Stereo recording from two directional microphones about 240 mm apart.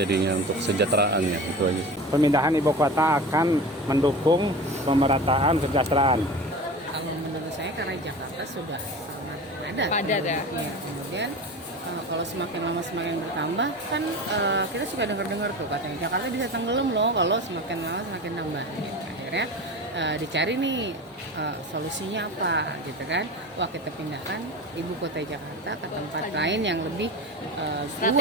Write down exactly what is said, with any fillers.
Jadinya untuk kesejahteraan ya, itu aja. Pemindahan ibu kota akan mendukung pemerataan kesejahteraan. Kalau menurut saya karena Jakarta sudah sangat padat. Padat ya. Ya. Kemudian uh, kalau semakin lama semakin bertambah kan uh, kita suka dengar-dengar tuh katanya Jakarta bisa tenggelam loh kalau semakin lama semakin tambah. Gitu. Akhirnya uh, dicari nih uh, solusinya apa gitu kan. Wah kita pindahkan ibu kota Jakarta ke tempat lain yang lebih uh, luas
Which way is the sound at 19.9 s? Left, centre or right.
Right.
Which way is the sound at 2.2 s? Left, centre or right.
Centre.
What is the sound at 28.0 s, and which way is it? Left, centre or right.
Speech, left.